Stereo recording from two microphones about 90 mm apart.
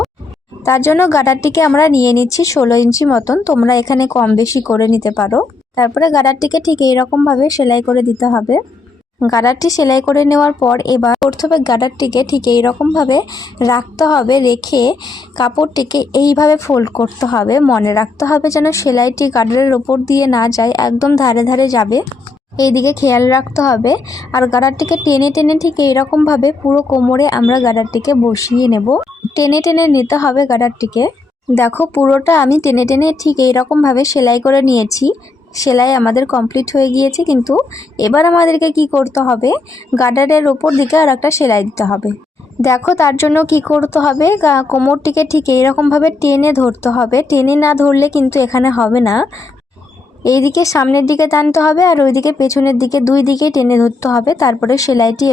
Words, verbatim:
তার জন্য গার্ডারটিকে আমরা নিয়ে নিচ্ছি ষোলো ইঞ্চি মতন, তোমরা এখানে কম বেশি করে নিতে পারো। তারপরে গার্ডারটিকে ঠিক এইরকমভাবে সেলাই করে দিতে হবে। গার্ডারটি সেলাই করে নেওয়ার পর এবার প্রথমে গার্ডারটিকে ঠিক এইরকমভাবে রাখতে হবে, রেখে কাপড়টিকে এইভাবে ফোল্ড করতে হবে। মনে রাখতে হবে যেন সেলাইটি গার্ডারের ওপর দিয়ে না যায়, একদম ধারে ধারে যাবে, এই দিকে খেয়াল রাখতে হবে। আর গার্ডারটিকে টেনে টেনে ঠিক এইরকমভাবে পুরো কোমরে আমরা গার্ডারটিকে বসিয়ে নেব। টেনে টেনে নিতে হবে গার্ডারটিকে। দেখো পুরোটা আমি টেনে টেনে ঠিক এইরকমভাবে সেলাই করে নিয়েছি। সেলাই আমাদের কমপ্লিট হয়ে গিয়েছে, কিন্তু এবার আমাদেরকে কি করতে হবে, গার্ডারের ওপর দিকে আর একটা সেলাই দিতে হবে। দেখো তার জন্য কি করতে হবে, কোমরটিকে ঠিক এইরকমভাবে টেনে ধরতে হবে। টেনে না ধরলে কিন্তু এখানে হবে না। এইদিকে সামনের দিকে টানতে হবে আর ওইদিকে পেছনের দিকে, দুই দিকে টেনে ধরতে হবে। তারপরে সেলাইটি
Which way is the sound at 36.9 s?
40° left (ahead or behind).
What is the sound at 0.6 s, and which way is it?
A woman's voice, 30° left (ahead or behind).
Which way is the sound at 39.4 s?
40° left (ahead or behind).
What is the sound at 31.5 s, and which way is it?
A woman's voice, 25° left (ahead or behind).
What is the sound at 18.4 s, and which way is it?
A woman's voice, 35° left (ahead or behind).